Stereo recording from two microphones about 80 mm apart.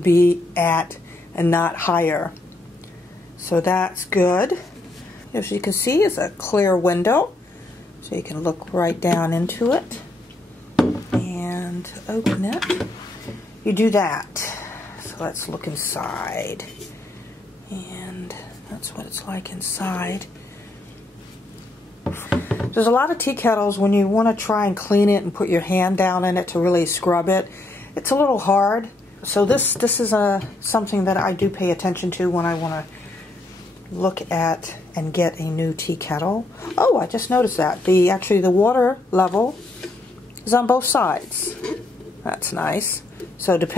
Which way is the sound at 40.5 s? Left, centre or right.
Left.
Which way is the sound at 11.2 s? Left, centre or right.
Left.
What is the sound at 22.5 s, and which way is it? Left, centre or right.
Speech, left.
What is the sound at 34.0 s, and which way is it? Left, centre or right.
A woman's voice, left.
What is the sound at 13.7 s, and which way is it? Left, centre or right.
Speech, left.